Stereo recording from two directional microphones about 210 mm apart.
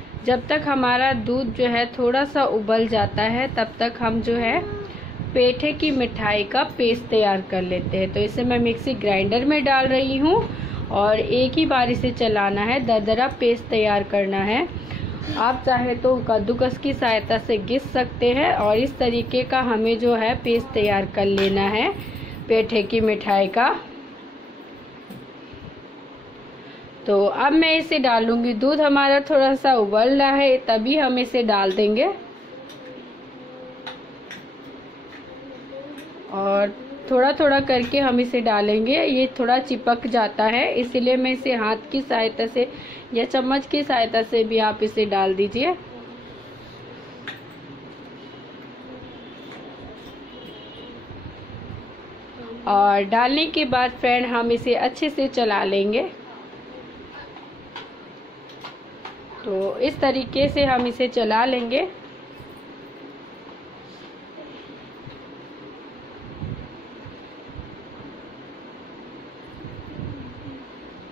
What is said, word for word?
जब तक हमारा दूध जो है थोड़ा सा उबल जाता है तब तक हम जो है पेठे की मिठाई का पेस्ट तैयार कर लेते हैं। तो इसे मैं मिक्सी ग्राइंडर में डाल रही हूँ और एक ही बार इसे चलाना है, दरदरा पेस्ट तैयार करना है। आप चाहे तो कद्दूकस की सहायता से घिस सकते हैं और इस तरीके का हमें जो है पेस्ट तैयार कर लेना है पेठे की मिठाई का। तो अब मैं इसे डालूंगी, दूध हमारा थोड़ा सा उबल रहा है तभी हम इसे डाल देंगे और थोड़ा थोड़ा करके हम इसे डालेंगे। ये थोड़ा चिपक जाता है इसीलिए मैं इसे हाथ की सहायता से या चम्मच की सहायता से भी आप इसे डाल दीजिए। और डालने के बाद फ्रेंड हम इसे अच्छे से चला लेंगे। तो इस तरीके से हम इसे चला लेंगे।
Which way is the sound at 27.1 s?
Centre (ahead or behind).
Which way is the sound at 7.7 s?
Centre (ahead or behind).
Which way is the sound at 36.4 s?
10° right (ahead or behind).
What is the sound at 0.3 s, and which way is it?
A woman's voice, centre (ahead or behind).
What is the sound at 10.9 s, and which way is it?
A woman's voice, 5° right (ahead or behind).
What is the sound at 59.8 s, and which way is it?
A woman's voice, centre (ahead or behind).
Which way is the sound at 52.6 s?
Centre (ahead or behind).